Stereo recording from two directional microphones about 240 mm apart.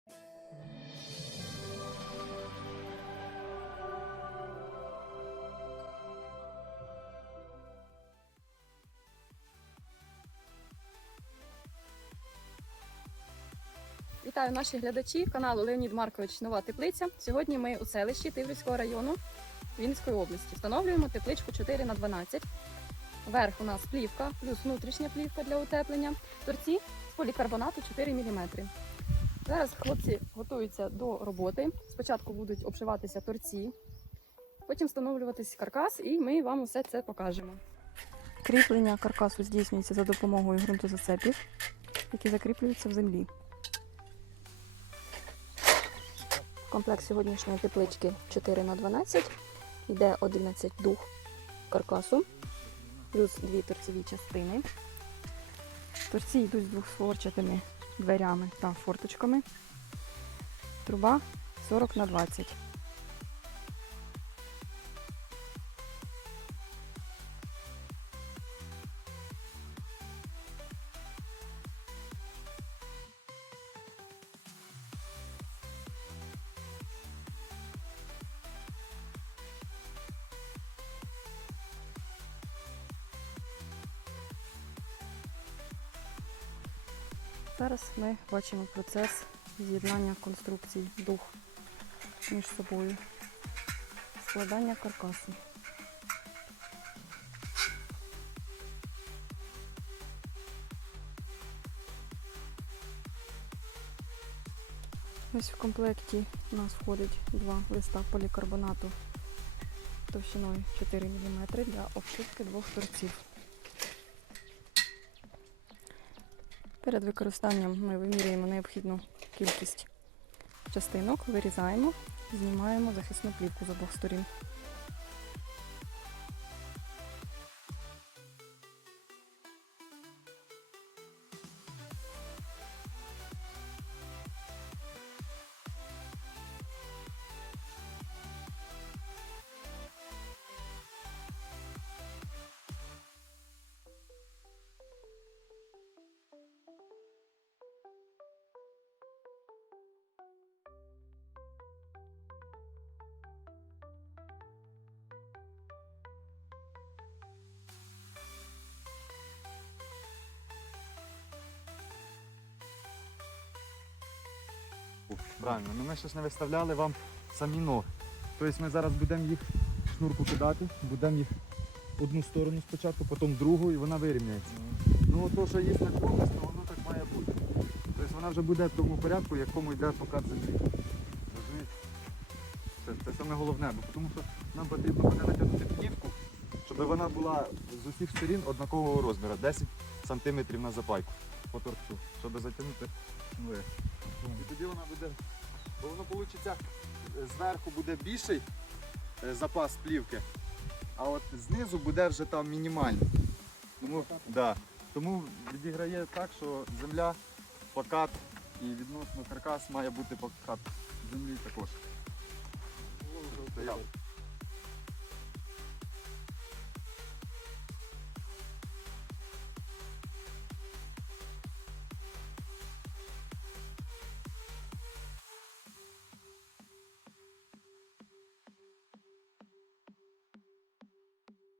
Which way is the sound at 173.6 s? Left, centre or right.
Centre.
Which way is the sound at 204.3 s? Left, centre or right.
Centre.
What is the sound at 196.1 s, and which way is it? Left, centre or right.
Speech, centre.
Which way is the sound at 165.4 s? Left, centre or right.
Centre.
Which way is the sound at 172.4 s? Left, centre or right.
Right.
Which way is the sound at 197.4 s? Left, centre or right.
Centre.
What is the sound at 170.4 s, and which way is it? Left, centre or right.
Speech, centre.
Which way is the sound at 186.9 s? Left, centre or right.
Centre.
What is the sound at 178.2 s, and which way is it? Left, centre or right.
Speech, centre.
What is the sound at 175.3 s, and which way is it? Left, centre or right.
Speech, centre.